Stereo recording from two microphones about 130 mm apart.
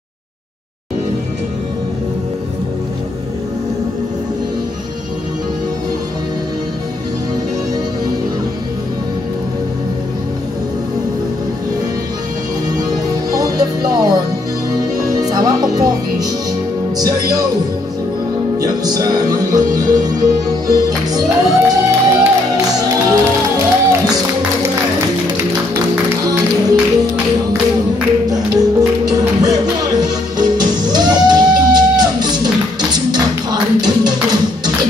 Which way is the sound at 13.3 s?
30° right (ahead or behind).